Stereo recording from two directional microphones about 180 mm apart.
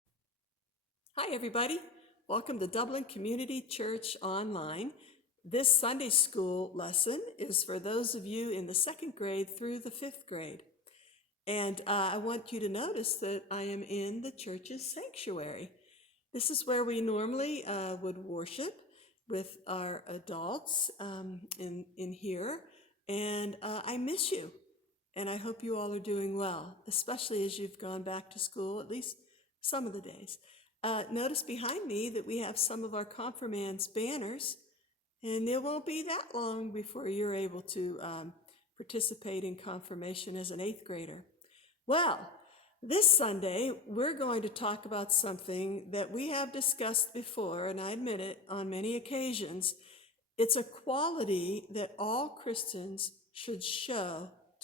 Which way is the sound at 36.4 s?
35° left (ahead or behind).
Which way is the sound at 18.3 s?
30° left (ahead or behind).